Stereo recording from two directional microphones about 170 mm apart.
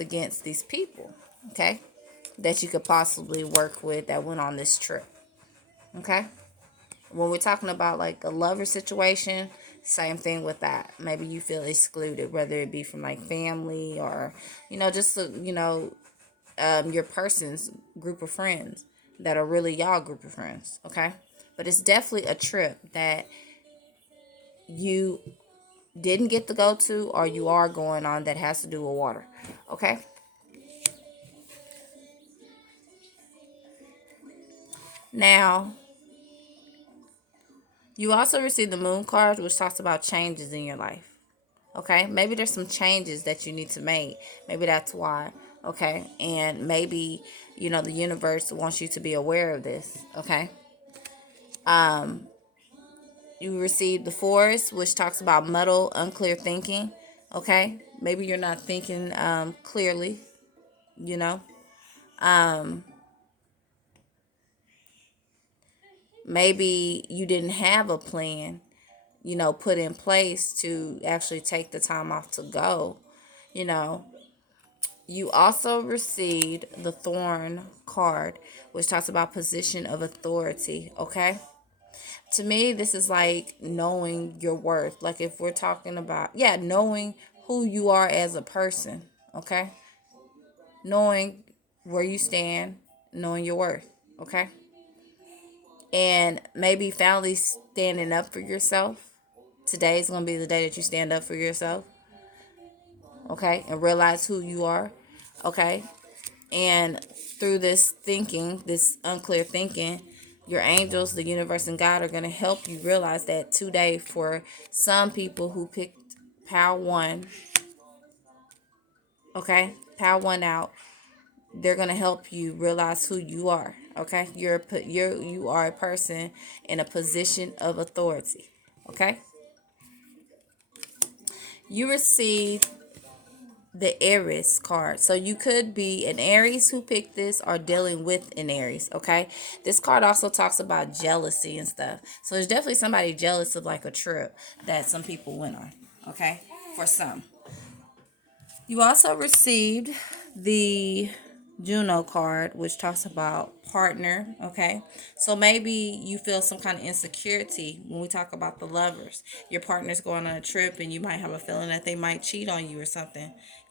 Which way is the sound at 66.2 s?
30° left (ahead or behind).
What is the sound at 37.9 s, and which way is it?
Speech, 25° left (ahead or behind).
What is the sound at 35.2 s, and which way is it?
Speech, 25° left (ahead or behind).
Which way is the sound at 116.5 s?
30° left (ahead or behind).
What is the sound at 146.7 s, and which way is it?
Speech, 40° left (ahead or behind).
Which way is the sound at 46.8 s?
30° left (ahead or behind).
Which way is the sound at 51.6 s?
25° left (ahead or behind).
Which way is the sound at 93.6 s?
25° left (ahead or behind).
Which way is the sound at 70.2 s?
30° left (ahead or behind).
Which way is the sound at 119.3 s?
30° left (ahead or behind).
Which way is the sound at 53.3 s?
25° left (ahead or behind).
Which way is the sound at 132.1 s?
30° left (ahead or behind).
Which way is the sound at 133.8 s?
30° left (ahead or behind).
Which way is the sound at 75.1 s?
25° left (ahead or behind).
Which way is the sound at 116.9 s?
30° left (ahead or behind).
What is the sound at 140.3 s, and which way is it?
A woman's voice, 30° left (ahead or behind).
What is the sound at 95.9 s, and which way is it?
Speech, 30° left (ahead or behind).